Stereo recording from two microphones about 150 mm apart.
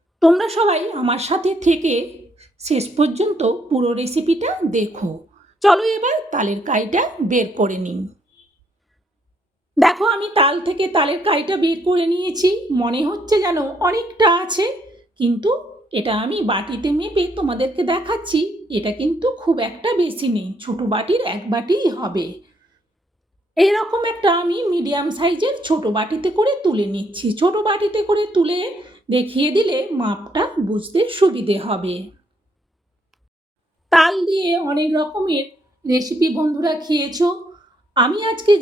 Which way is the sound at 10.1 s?
35° right (ahead or behind).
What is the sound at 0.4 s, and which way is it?
A woman's voice, 45° right (ahead or behind).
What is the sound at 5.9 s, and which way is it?
A woman's voice, 55° right (ahead or behind).